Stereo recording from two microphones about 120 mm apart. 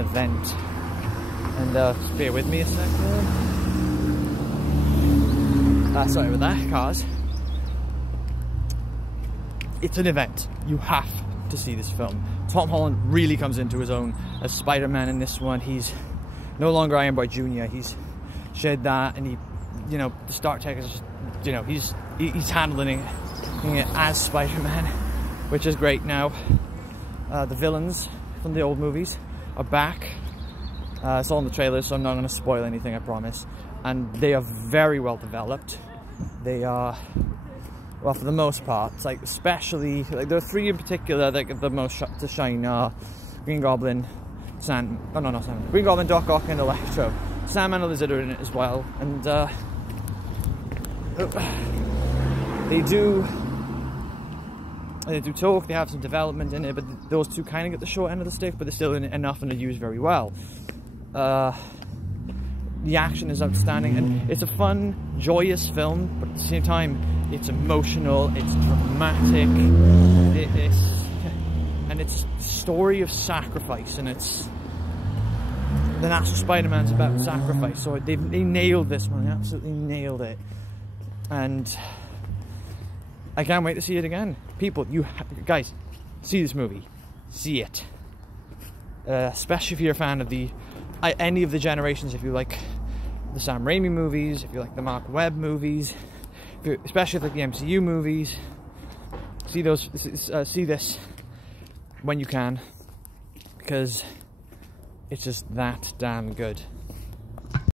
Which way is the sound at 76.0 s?
20° right (ahead or behind).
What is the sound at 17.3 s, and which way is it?
Speech, 25° right (ahead or behind).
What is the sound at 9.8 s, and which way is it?
Speech, 10° right (ahead or behind).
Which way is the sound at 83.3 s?
15° right (ahead or behind).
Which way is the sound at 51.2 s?
15° right (ahead or behind).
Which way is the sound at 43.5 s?
20° right (ahead or behind).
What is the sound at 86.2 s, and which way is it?
Speech, 15° right (ahead or behind).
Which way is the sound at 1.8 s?
15° right (ahead or behind).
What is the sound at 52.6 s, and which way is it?
Speech, 20° right (ahead or behind).